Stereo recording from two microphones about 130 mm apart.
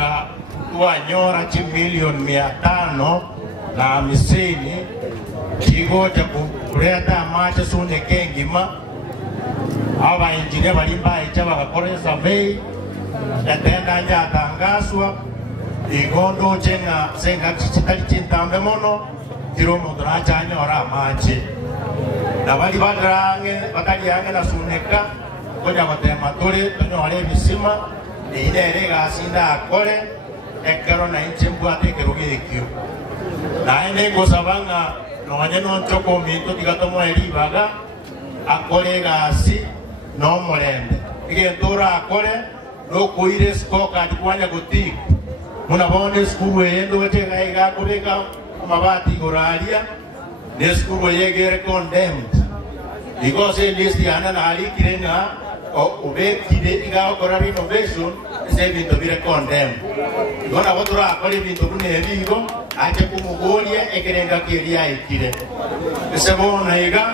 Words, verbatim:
wanyora chi milioni mia tano na hamsini kigo cha kuleta macho sune kengima aba engineer balimba ichaba bakore survey yatenda nja tangaswa igondo chenga senga chitali chintambe mono tiromo dracha nyora machi na bali badrange bakali yange na suneka koja batema tole tonyore bisima ile rega sinda akore ekero na inchembu atekerugirikyo na ene gosabanga no anyeno choko minto digatomo eribaga akore gasi no morende ile tora akore no kuire skoka dikwanya goti muna bonde skuru endo wetega iga kureka mabati goralia ne skuru yegere condemned because in this diana na ali kirenga o ubekide iga okora renovation se bintu bire condemned igona botura akore bintu bune bigo aje kumugolia ekerenga kiria ikire ese bona iga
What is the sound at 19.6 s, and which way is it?
A man's voice, 40° left (ahead or behind).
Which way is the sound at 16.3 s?
40° left (ahead or behind).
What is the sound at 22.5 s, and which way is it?
A man's voice, 40° left (ahead or behind).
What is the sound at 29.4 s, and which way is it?
A man's voice, 35° left (ahead or behind).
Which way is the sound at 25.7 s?
40° left (ahead or behind).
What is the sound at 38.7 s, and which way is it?
A man's voice, 35° left (ahead or behind).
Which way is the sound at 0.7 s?
35° left (ahead or behind).